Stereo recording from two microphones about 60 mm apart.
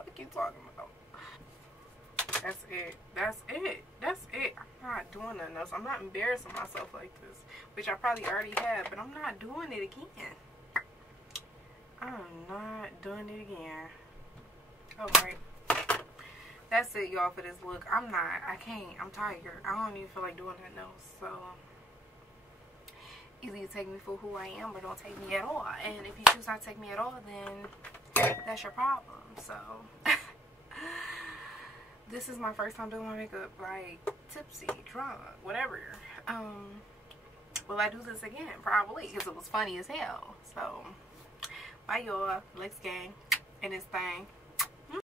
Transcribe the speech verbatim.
What you talking about? That's it. That's it. That's it. I'm not doing nothing else. I'm not embarrassing myself like this, which I probably already have, but I'm not doing it again. I'm not doing it again. Alright. That's it, y'all, for this look. I'm not. I can't. I'm tired. I don't even feel like doing nothing else. So, either you take me for who I am or don't take me at all. And if you choose not to take me at all, then that's your problem. So, this is my first time doing my makeup, like, tipsy, drunk, whatever. Um, will I do this again? Probably, because it was funny as hell. So, bye, y'all. Lex gang and this thing.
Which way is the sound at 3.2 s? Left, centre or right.
Centre.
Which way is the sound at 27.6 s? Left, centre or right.
Left.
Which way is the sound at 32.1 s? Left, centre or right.
Centre.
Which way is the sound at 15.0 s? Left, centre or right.
Centre.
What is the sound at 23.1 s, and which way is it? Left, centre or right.
A woman's voice, centre.